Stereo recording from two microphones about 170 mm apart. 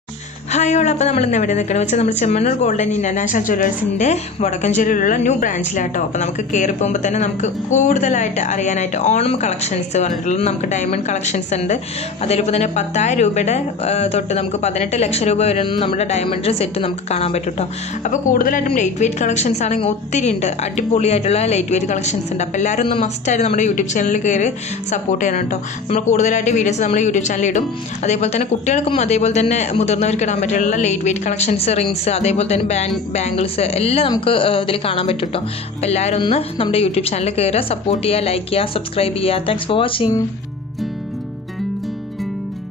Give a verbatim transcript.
Hi all, അപ്പോൾ നമ്മൾ ഇന്ന് എവിടെ നിൽക്കണം വെച്ചാൽ നമ്മൾ ചെമ്മണ്ണൂർ ഗോൾഡൻ ഇൻ്റർനാഷണൽ ജ്വല്ലേഴ്സിൻ്റെ വടക്കഞ്ചേരിയിലുള്ള ന്യൂ ബ്രാഞ്ചിലാട്ടോ. അപ്പോൾ നമുക്ക് കയറി പോകുമ്പോൾ തന്നെ നമുക്ക് കൂടുതലായിട്ട് അറിയാനായിട്ട് ഓണം കളക്ഷൻസ് പറഞ്ഞിട്ടുള്ളത് നമുക്ക് ഡയമണ്ട് കളക്ഷൻസ് ഉണ്ട്. അതിലിപ്പോൾ തന്നെ പത്തായിരം രൂപയുടെ തൊട്ട് നമുക്ക് പതിനെട്ട് ലക്ഷം രൂപ വരുന്ന നമ്മുടെ ഡയമണ്ട് സെറ്റ് നമുക്ക് കാണാൻ പറ്റും കേട്ടോ. അപ്പോൾ കൂടുതലായിട്ടും ലൈറ്റ് വെയ്റ്റ് കളക്ഷൻസ് ആണെങ്കിൽ ഒത്തിരി ഉണ്ട്, അടിപൊളിയായിട്ടുള്ള ലൈറ്റ് വെയ്റ്റ് കളക്ഷൻസ് ഉണ്ട്. അപ്പോൾ എല്ലാവരും ഒന്ന് മസ്റ്റായിട്ട് നമ്മുടെ യൂട്യൂബ് ചാനലിൽ കയറി സപ്പോർട്ട് ചെയ്യണം കേട്ടോ. നമ്മൾ കൂടുതലായിട്ട് വീഡിയോസ് നമ്മൾ യൂട്യൂബ് ചാനലിൽ ഇടും. അതേപോലെ തന്നെ കുട്ടികൾക്കും അതേപോലെ തന്നെ മുതിർന്നവർക്ക് ഇടാൻ പറ്റിയുള്ള ലൈറ്റ് വെയ്റ്റ് കളക്ഷൻസ്, റിങ്സ്, അതേപോലെ തന്നെ ബാംഗിൾസ് എല്ലാം നമുക്ക് ഇതിൽ കാണാൻ പറ്റും കേട്ടോ. അപ്പോൾ എല്ലാവരും ഒന്ന് നമ്മുടെ യൂട്യൂബ് ചാനലിൽ കയറുക, സപ്പോർട്ട് ചെയ്യുക, ലൈക്ക് ചെയ്യുക, സബ്സ്ക്രൈബ് ചെയ്യുക. Thanks for watching.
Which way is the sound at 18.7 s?
45° left (ahead or behind).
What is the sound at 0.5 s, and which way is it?
A woman's voice, 45° left (ahead or behind).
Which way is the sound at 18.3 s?
55° left (ahead or behind).